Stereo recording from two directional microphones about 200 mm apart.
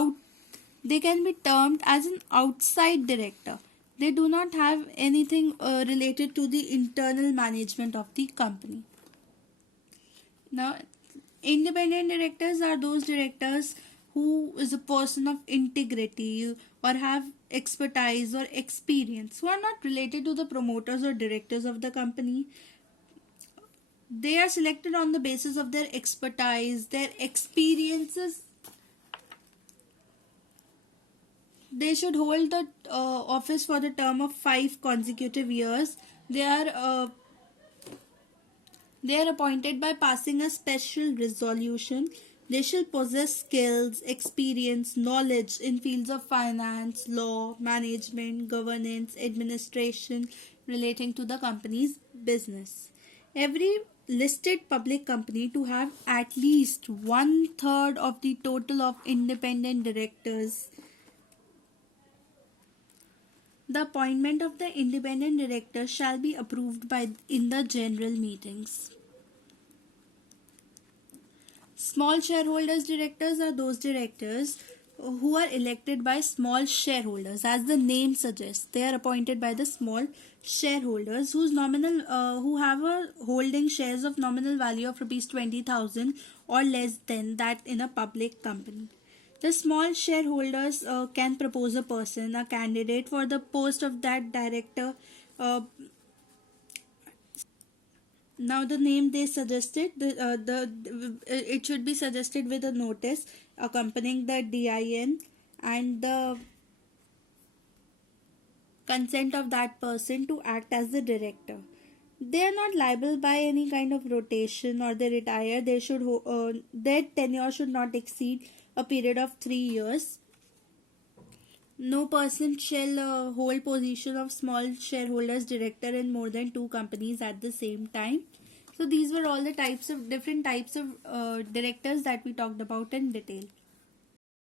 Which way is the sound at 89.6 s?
30° left (ahead or behind).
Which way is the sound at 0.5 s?
35° left (ahead or behind).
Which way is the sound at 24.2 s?
35° left (ahead or behind).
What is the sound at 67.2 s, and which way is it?
Speech, 35° left (ahead or behind).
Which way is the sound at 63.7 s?
30° left (ahead or behind).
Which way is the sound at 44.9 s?
35° left (ahead or behind).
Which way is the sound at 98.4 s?
35° left (ahead or behind).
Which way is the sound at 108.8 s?
35° left (ahead or behind).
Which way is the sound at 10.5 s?
30° left (ahead or behind).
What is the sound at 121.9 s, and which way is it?
A woman's voice, 40° left (ahead or behind).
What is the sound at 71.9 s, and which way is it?
Speech, 35° left (ahead or behind).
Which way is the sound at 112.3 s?
35° left (ahead or behind).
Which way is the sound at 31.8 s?
35° left (ahead or behind).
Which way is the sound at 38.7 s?
30° left (ahead or behind).